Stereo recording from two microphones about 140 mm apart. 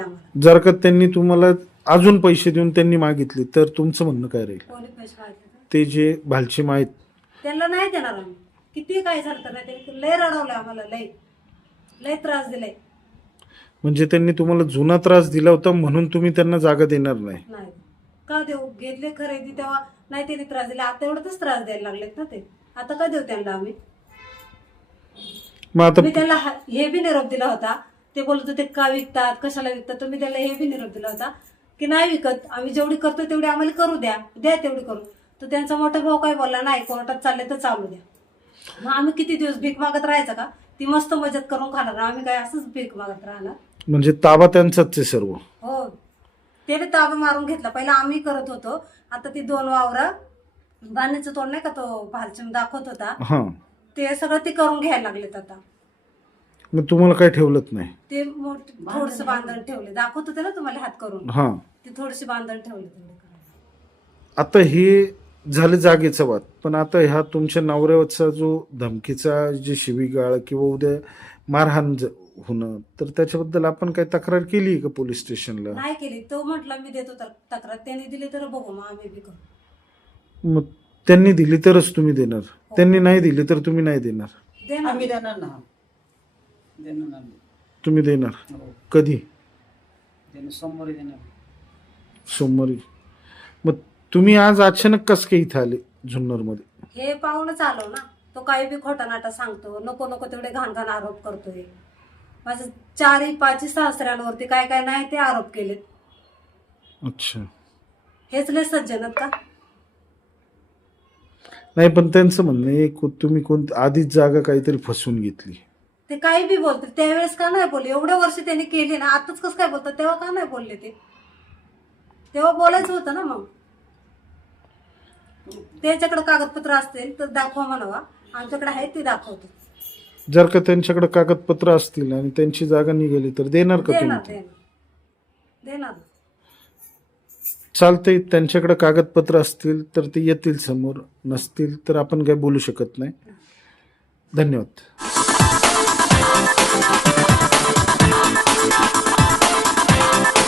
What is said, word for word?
जर का त्यांनी तुम्हाला अजून पैसे देऊन त्यांनी मागितले तर तुमचं म्हणणं काय राहील? ते जे भालचे माहीत त्यांना नाही देणार आम्ही, किती काय झालं तर नाही, लय रडवलं आम्हाला, लय लय त्रास दिलाय. म्हणजे त्यांनी तुम्हाला जुना त्रास दिला होता म्हणून तुम्ही त्यांना जागा देणार नाही? नाही का देऊ, घेतले खरेदी तेव्हा नाही त्यांनी त्रास दिला, आता एवढंच त्रास द्यायला लागलेत ना ते, आता का देऊ त्यांना आम्ही? मग आता मी त्यांना हे बी निरोप दिला होता, ते बोलत होते का विकतात, कशाला विकतात, तुम्ही त्याला हे बी निरोप दिला होता की नाही विकत, आम्ही जेवढी करतो तेवढी आम्हाला करू द्या, द्या तेवढी करू. तर त्यांचा मोठा भाऊ काय बोलला, नाही कोर्टात चालले तर चालू द्या. मग आम्ही किती दिवस भीक मागत राहायचं का? ती मस्त मदत करून खाणार, आम्ही काय असंच भीक मागत राहणार? म्हणजे ताबा त्यांचाच आहे सर्व? हो, त्याने ताबा मारून घेतला. पहिला आम्ही करत होतो, आता ती दोन वावर बांधण्याचं तोड नाही का तो भालचंद दाखवत होता, ते सगळं ते करून घ्यायला लागलेत आता. मग तुम्हाला काय ठेवलंच नाही? ते थोडस बांधण ठेवले, दाखवत होते ना तुम्हाला हात करून, ते थोडीशी बांधण ठेवले. आता हे झाले जागेचा वाद, पण आता ह्या तुमच्या नवऱ्याचा जो धमकीचा जे शिवीगाळ किंवा उद्या मारहाण होणं, तर त्याच्याबद्दल आपण काही तक्रार केली का पोलीस स्टेशनला? नाही केली. तो म्हटला मी देतो तक्रार, त्यांनी दिली तर बघू मग आम्ही बी करू. मग त्यांनी दिली तरच तुम्ही देणार, त्यांनी नाही दिली तर तुम्ही नाही देणार? आम्ही देणार ना, देणार. तुम्ही देणार कधी? सोमवारी देणार. सोमवारी. मग तुम्ही आज अचानक कस काही इथं आले जुन्नर मध्ये? हे पाहूनच आलो ना, तो काही बी खोटा नाटा सांगतो, नको नको तेवढे घाण घाण आरोप करतोय. माझ्या चारही पाच सासऱ्यांवरती काय काय नाही ते आरोप केलेत. अच्छा, हेच लय सज्जन का? नाही, पण त्यांचं म्हणणं आहे तुम्ही कोणती आधीच जागा काहीतरी फसवून घेतली. ते काही बी बोलते, त्यावेळेस का नाही बोलले? एवढ्या वर्ष त्यांनी केले ना, आताच कसं काय बोलतात? तेव्हा का नाही बोलले? ते तेव्हा बोलायचं होतं ना. मग त्यांच्याकडे कागदपत्र असतील तर दाखवा म्हणावा, आमच्याकडे आहे ते दाखवतो. जर का त्यांच्याकडे कागदपत्र असतील आणि त्यांची जागा निघाली तर देणार का तुम्ही? देणार. चालतंय, त्यांच्याकडे कागदपत्र असतील तर ते येतील समोर, नसतील तर आपण काही बोलू शकत नाही. धन्यवाद.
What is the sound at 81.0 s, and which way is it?
A man's voice, 10° right (ahead or behind).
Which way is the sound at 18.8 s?
10° left (ahead or behind).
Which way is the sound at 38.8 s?
15° left (ahead or behind).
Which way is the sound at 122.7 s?
20° left (ahead or behind).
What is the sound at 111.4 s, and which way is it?
A woman's voice, 10° left (ahead or behind).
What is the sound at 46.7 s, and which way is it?
A woman's voice, 25° left (ahead or behind).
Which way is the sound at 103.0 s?
20° left (ahead or behind).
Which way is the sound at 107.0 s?
10° left (ahead or behind).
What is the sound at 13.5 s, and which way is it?
Speech, 5° right (ahead or behind).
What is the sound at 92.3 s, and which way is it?
A woman's voice, 5° left (ahead or behind).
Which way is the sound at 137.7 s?
10° left (ahead or behind).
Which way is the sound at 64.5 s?
10° right (ahead or behind).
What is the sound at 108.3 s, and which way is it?
A woman's voice, 25° left (ahead or behind).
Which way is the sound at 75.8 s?
20° left (ahead or behind).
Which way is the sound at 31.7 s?
15° left (ahead or behind).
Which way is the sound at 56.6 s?
15° left (ahead or behind).